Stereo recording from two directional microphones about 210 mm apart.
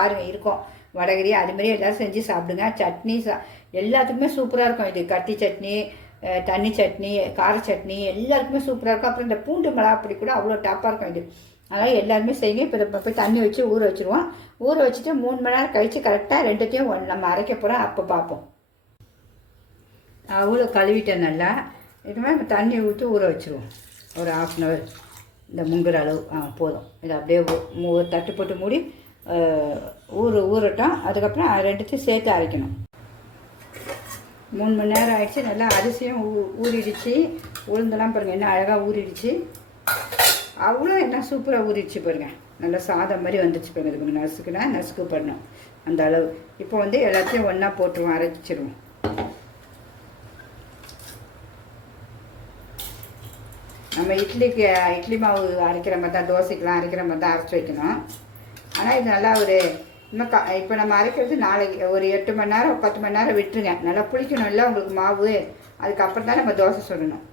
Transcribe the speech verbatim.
பாருங்கள் இருக்கும் வடகரி. அதுமாரி எல்லோரும் செஞ்சு சாப்பிடுங்க. சட்னி சா எல்லாத்துக்குமே சூப்பராக இருக்கும். இது கட்டி சட்னி, தண்ணி சட்னி, கார சட்னி எல்லாருக்குமே சூப்பராக இருக்கும். அப்புறம் இந்த பூண்டு மிளகா அப்படி கூட அவ்வளோ டாப்பாக இருக்கும் இது. அதனால் எல்லாருமே செய்யுங்க. இப்போ போய் தண்ணி வச்சு ஊற வச்சுருவோம். ஊற வச்சுட்டு மூணு மணி நேரம் கழித்து கரெக்டாக ரெண்டுத்தையும் நம்ம அரைக்க போகிறோம். அப்போ பார்ப்போம். அவ்வளோ கழுவிட்டேன் நல்லா. இதுமாதிரி நம்ம தண்ணி ஊற்றி ஊற வச்சுருவோம் ஒரு ஆஃப் அன் ஹவர். இந்த முங்குற அளவு ஆ போதும். இதை அப்படியே ஒரு தட்டு போட்டு மூடி ஊற ஊறட்டும். அதுக்கப்புறம் ரெண்டுத்தையும் சேர்த்து அரைக்கணும். மூணு மணி நேரம் ஆகிடுச்சு. நல்லா அரிசியும் ஊ ஊறிடுச்சு. உளுந்தெல்லாம் பாருங்கள் என்ன அழகாக ஊறிடுச்சு. அவ்வளோ என்ன சூப்பராக ஊறிடுச்சு பாருங்கள். நல்லா சாதம் மாதிரி வந்துச்சு பாருங்கள். இது கொஞ்சம் நசுக்குனா நசுக்கு பண்ணணும் அந்த அளவு. இப்போ வந்து எல்லாத்தையும் ஒன்றா போட்டுருவோம், அரைச்சிடுவோம். நம்ம இட்லிக்கு இட்லி மாவு அரைக்கிற மாதிரி தான், தோசைக்கெலாம் அரைக்கிற மாதிரி தான் அரைச்சி வைக்கணும். ஆனால் இது நல்லா ஒரு இன்னும் க இப்போ நம்ம அரைக்கிறது நாளைக்கு ஒரு எட்டு மணி நேரம் பத்து மணி நேரம் விட்டுருங்க. நல்லா புளிக்கணும் இல்லை உங்களுக்கு மாவு. அதுக்கப்புறம் தான் நம்ம தோசை சுடணும்.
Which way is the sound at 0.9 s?
40° left (ahead or behind).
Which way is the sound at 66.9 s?
50° left (ahead or behind).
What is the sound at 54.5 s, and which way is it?
A woman's voice, 45° left (ahead or behind).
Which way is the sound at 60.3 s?
50° left (ahead or behind).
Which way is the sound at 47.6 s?
40° left (ahead or behind).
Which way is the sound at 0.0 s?
25° left (ahead or behind).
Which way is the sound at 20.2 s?
45° left (ahead or behind).